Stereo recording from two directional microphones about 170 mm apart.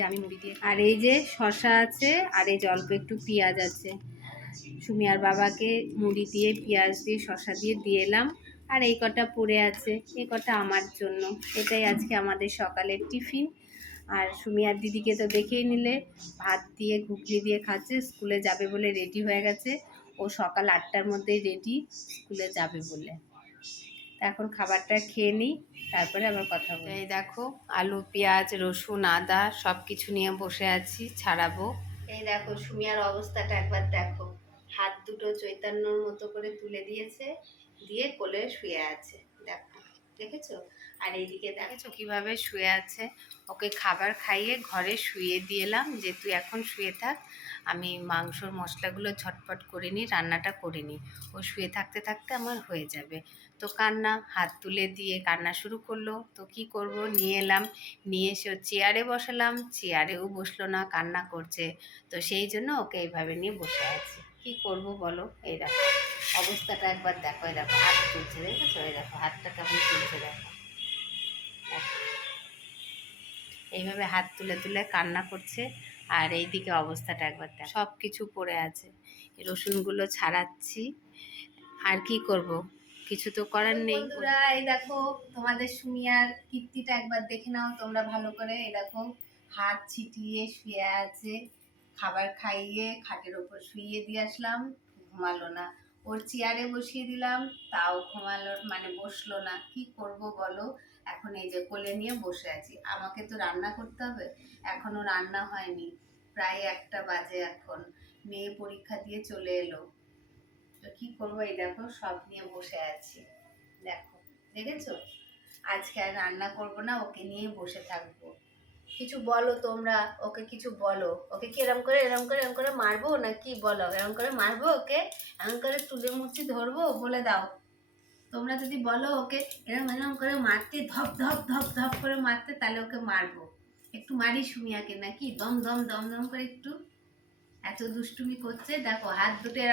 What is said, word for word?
আমি মুড়ি দিয়ে। আর এই যে শসা আছে, আর এই যে অল্প একটু পেঁয়াজ আছে। সুমি আর বাবাকে মুড়ি দিয়ে পেঁয়াজ দিয়ে শসা দিয়ে দিয়ে এলাম। আর এই কটা পড়ে আছে, এই কটা আমার জন্য। এটাই আজকে আমাদের সকালের টিফিন। আর সুমি আর দিদিকে তো দেখেই নিলে, ভাত দিয়ে ঘুগনি দিয়ে খাচ্ছে। স্কুলে যাবে বলে রেডি হয়ে গেছে। ও সকাল আটটার মধ্যেই রেডি, স্কুলে যাবে বলে। এখন খাবারটা খেয়ে নিই, তারপরে আবার কথা বলি। এই দেখো আলু পেঁয়াজ রসুন আদা সব কিছু নিয়ে বসে আছি, ছাড়াবো। এই দেখো সুমিয়ার অবস্থাটা একবার দেখো। হাত দুটো চৈতন্যর মতো করে তুলে দিয়েছে, দিয়ে কোলে শুয়ে আছে। দেখো, দেখেছো? আর এইদিকে দেখেছো কীভাবে শুয়ে আছে। ওকে খাবার খাইয়ে ঘরে শুয়ে দিয়েলাম, যে তুই এখন শুয়ে থাক, আমি মাংসর মশলাগুলো ঝটপট করে নিই, রান্নাটা করে নিই। ও শুয়ে থাকতে থাকতে আমার হয়ে যাবে। তো কান্না, হাত তুলে দিয়ে কান্না শুরু করলো। তো কি করব, নিয়ে এলাম, নিয়ে এসে চেয়ারে বসালাম। চেয়ারেও বসলো না, কান্না করছে। তো সেই জন্য ওকে এইভাবে নিয়ে বসে আছে। কি করব বলো? এই দেখো অবস্থাটা একবার দেখো। এই দেখো হাত তুলছে, দেখেছো? এই দেখো হাতটা কেমন তুলছে, দেখো। এইভাবে হাত তুলে তুলে কান্না করছে। আর এইদিকে অবস্থাটা একবার দেখ, সব কিছু পড়ে আছে। রসুনগুলো ছাড়াচ্ছি। আর কি করব, কিছু তো করার নেই। বন্ধুরা এই দেখো তোমাদের সুমিয়ার কীর্তিটা একবার দেখে নাও তোমরা ভালো করে। এই দেখো হাত ছিটিয়ে শুয়ে আছে। খাবার খাইয়ে খাটের ওপর শুইয়ে দিয়ে আসলাম, ঘুমালো না। ওর চেয়ারে বসিয়ে দিলাম, তাও ঘুমালো, মানে বসলো না। কি করব বলো? এখন এই যে কোলে নিয়ে বসে আছি। আমাকে তো রান্না করতে হবে, এখনো রান্না হয়নি। প্রায় একটা বাজে এখন। মেয়ে পরীক্ষা দিয়ে চলে এলো। তো কি করবো? এই দেখো সব নিয়ে বসে আছি। দেখো, দেখেছো? আজকে আর রান্না করব না, ওকে নিয়ে বসে থাকবো। কিছু বলো তোমরা, ওকে কিছু বলো। ওকে কি এরম করে এরম করে এরম করে মারবো না কি? বলো, এরম করে মারবো ওকে? এরম করে তুলে মুচি ধরবো? বলে দাও তোমরা। যদি বলো ওকে এরম এরম করে মারতে, ধপ ধপ ধপ ধপ করে মারতে, তাহলে ওকে মারবো। একটু মারি সুমিয়াকে নাকি? দম দম দম দম করে একটু। এত দুষ্টুমি করছে। দেখো হাত দুটো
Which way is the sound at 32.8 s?
40° right (ahead or behind).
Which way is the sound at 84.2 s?
10° right (ahead or behind).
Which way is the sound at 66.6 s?
25° left (ahead or behind).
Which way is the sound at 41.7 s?
Centre (ahead or behind).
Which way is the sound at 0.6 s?
15° left (ahead or behind).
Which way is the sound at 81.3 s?
5° left (ahead or behind).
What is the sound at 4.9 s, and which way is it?
Speech, 20° left (ahead or behind).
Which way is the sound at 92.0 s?
15° right (ahead or behind).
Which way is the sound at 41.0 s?
35° right (ahead or behind).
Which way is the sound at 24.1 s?
20° left (ahead or behind).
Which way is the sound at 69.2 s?
30° left (ahead or behind).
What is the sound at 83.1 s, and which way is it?
Speech, 5° left (ahead or behind).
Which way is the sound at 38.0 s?
35° right (ahead or behind).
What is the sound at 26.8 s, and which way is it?
Speech, 5° left (ahead or behind).